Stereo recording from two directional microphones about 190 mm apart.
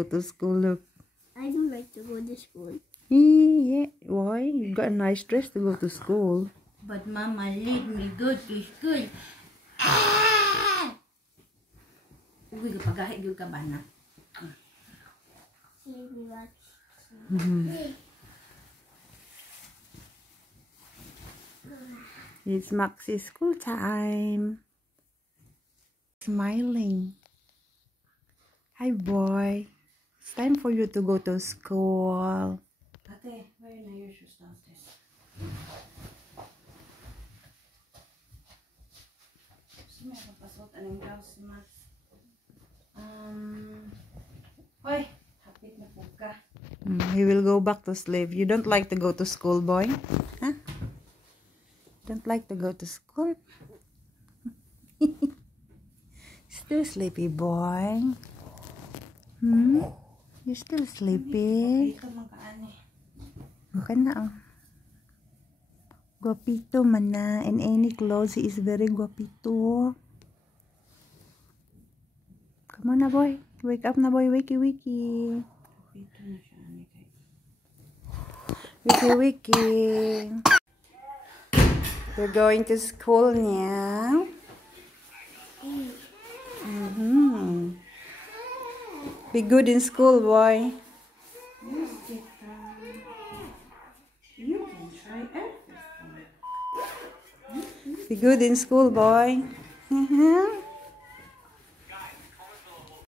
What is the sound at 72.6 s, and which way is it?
Speech, 10° left (ahead or behind).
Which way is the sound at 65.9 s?
15° left (ahead or behind).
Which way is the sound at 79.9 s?
Centre (ahead or behind).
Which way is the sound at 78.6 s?
Centre (ahead or behind).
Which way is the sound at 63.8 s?
15° left (ahead or behind).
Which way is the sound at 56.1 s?
Centre (ahead or behind).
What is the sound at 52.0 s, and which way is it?
Speech, centre (ahead or behind).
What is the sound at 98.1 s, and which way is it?
Speech, centre (ahead or behind).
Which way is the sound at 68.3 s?
Centre (ahead or behind).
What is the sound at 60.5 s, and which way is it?
Speech, 15° left (ahead or behind).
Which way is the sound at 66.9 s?
15° left (ahead or behind).